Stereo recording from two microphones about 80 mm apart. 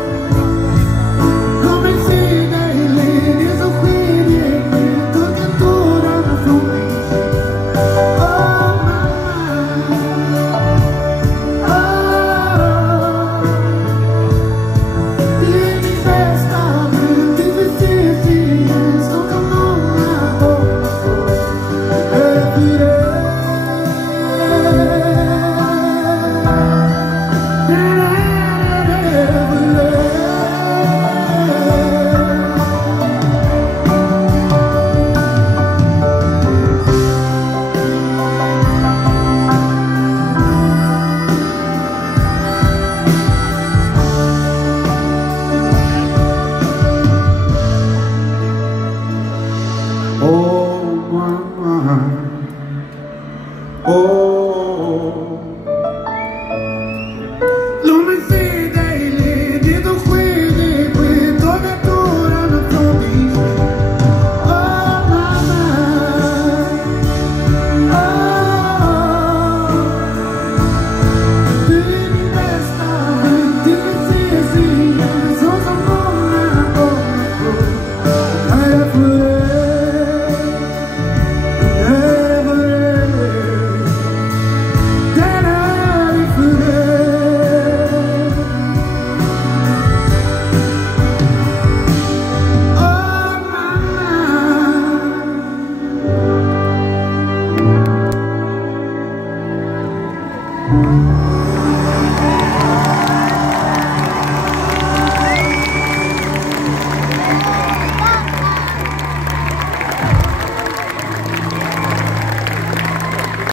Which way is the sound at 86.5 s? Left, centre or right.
Right.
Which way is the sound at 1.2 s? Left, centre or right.
Right.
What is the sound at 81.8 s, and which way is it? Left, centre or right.
Music, right.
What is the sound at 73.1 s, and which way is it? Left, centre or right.
Music, right.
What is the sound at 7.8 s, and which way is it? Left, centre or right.
Music, right.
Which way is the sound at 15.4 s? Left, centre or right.
Right.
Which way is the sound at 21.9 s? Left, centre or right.
Right.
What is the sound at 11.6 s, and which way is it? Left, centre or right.
Music, right.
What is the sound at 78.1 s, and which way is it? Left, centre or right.
Music, right.